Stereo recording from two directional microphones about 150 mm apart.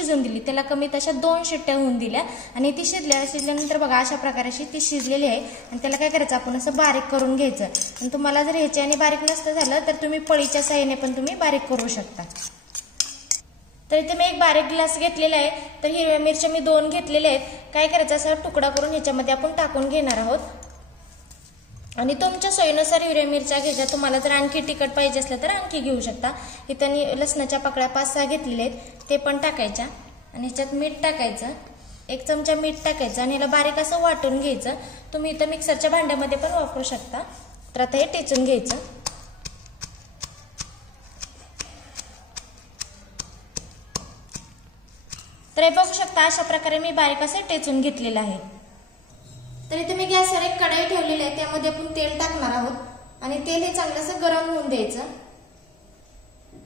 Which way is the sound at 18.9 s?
50° left (ahead or behind).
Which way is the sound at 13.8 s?
50° left (ahead or behind).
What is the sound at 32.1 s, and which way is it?
A woman's voice, 60° left (ahead or behind).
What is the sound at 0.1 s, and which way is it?
A woman's voice, 50° left (ahead or behind).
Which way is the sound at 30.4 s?
80° left.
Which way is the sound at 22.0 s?
45° left (ahead or behind).